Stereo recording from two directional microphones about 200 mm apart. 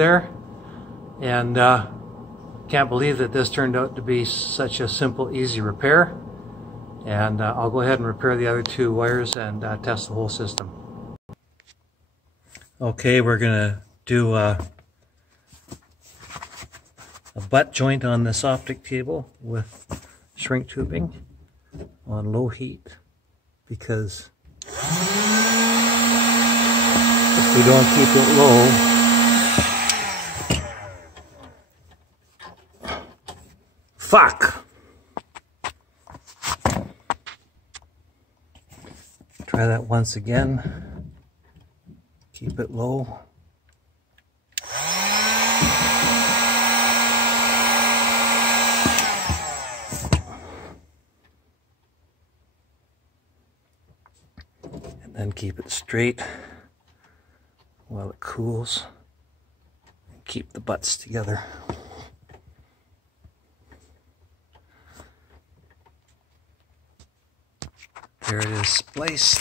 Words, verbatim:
there, and uh, can't believe that this turned out to be such a simple, easy repair. And uh, I'll go ahead and repair the other two wires and uh, test the whole system. Okay, we're gonna do uh, a butt joint on this optic cable with shrink tubing on low heat, because if we don't keep it low, fuck! Try that once again. Keep it low. And then keep it straight while it cools. Keep the butts together. There it is, spliced.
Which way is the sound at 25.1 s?
25° right (ahead or behind).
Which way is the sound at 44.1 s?
45° right (ahead or behind).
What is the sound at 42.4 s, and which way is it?
Speech, 15° right (ahead or behind).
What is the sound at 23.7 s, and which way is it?
Speech, 15° right (ahead or behind).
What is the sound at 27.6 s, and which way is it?
Speech, 20° right (ahead or behind).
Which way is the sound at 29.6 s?
50° right (ahead or behind).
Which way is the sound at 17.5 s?
Centre (ahead or behind).